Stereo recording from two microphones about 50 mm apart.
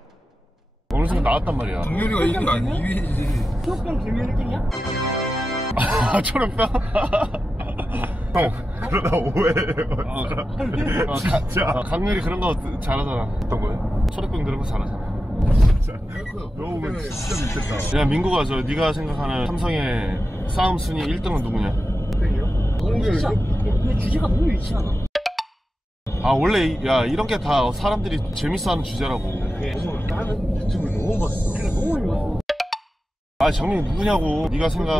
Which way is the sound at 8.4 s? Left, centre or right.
Right.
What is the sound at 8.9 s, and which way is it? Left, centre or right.
A man's voice, right.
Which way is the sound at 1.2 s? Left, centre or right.
Right.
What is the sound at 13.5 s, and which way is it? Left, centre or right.
Speech, right.